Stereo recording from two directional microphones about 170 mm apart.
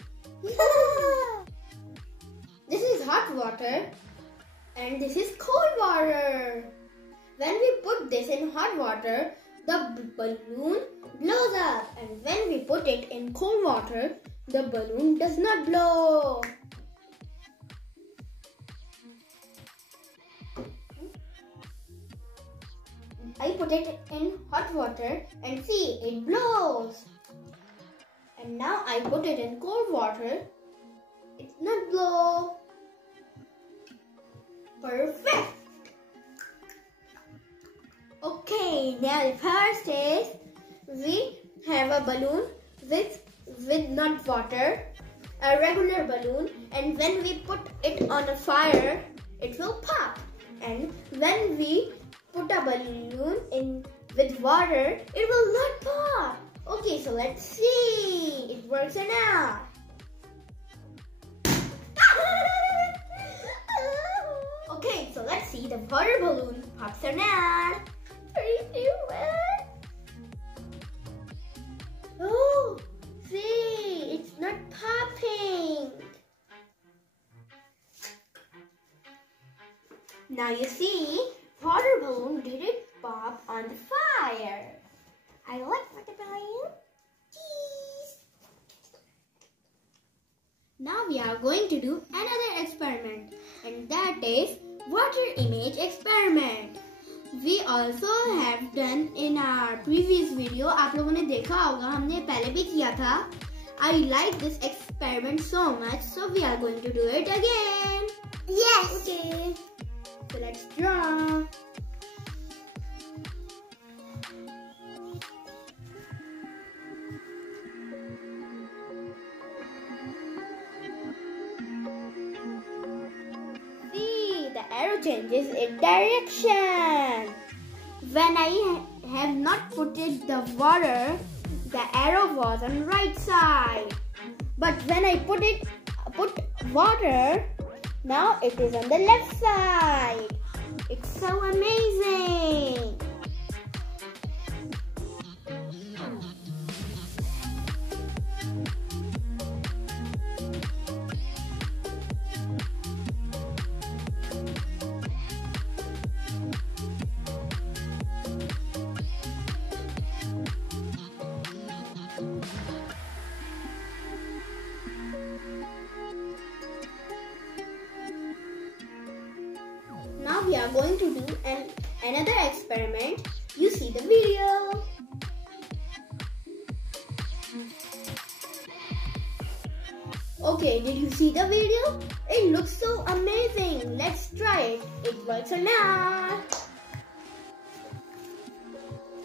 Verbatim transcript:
This is hot water and this is cold water. When we put this in hot water, the balloon blows up, and when we put it in cold water, the balloon does not blow. I put it in hot water and see, it blows. And now I put it in cold water, it's not blow. Perfect. Okay, now the first is we have a balloon with with not water, a regular balloon, and when we put it on a fire, it will pop. And when we put a balloon in with water, it will not pop. Okay, so let's see. It works or not. Okay, so let's see the water balloon pops or not. Three, two, one. Oh, see, it's not popping. Now you see, water balloon didn't pop on the fire. I like water balloon. Cheese. Now we are going to do another experiment, and that is water image experiment. We also have done in our previous video. आप लोगों ने देखा होगा, हमने पहले भी किया था. I like this experiment so much, so we are going to do it again. Yes. Okay. So let's draw. Arrow changes its direction. When I have not put it the water, the arrow was on right side. But when I put it put water, now it is on the left side. It's so amazing. Now we are going to do an, another experiment. You see the video. Okay, did you see the video? It looks so amazing. Let's try it. It works or not.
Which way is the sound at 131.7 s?
15° left (ahead or behind).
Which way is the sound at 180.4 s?
20° left (ahead or behind).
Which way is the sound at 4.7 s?
15° left (ahead or behind).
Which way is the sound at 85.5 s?
15° left (ahead or behind).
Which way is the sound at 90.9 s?
20° left (ahead or behind).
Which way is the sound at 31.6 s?
15° left (ahead or behind).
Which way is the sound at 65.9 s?
10° left (ahead or behind).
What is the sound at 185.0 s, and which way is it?
Speech, centre (ahead or behind).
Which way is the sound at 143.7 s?
Centre (ahead or behind).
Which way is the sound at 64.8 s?
15° left (ahead or behind).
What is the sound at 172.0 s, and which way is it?
A child's voice, 20° left (ahead or behind).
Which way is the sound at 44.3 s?
15° left (ahead or behind).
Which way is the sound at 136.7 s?
15° left (ahead or behind).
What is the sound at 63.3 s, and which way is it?
Baby cry, 15° left (ahead or behind).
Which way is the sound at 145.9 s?
Centre (ahead or behind).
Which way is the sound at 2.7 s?
20° left (ahead or behind).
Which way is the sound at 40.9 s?
20° left (ahead or behind).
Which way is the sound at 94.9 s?
20° left (ahead or behind).